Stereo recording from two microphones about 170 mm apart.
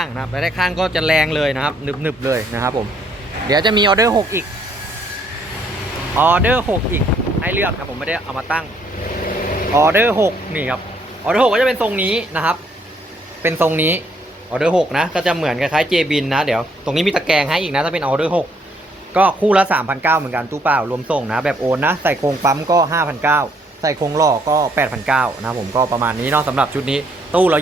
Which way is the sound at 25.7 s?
15° right (ahead or behind).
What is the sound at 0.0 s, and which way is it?
Speech, centre (ahead or behind).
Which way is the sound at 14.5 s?
5° right (ahead or behind).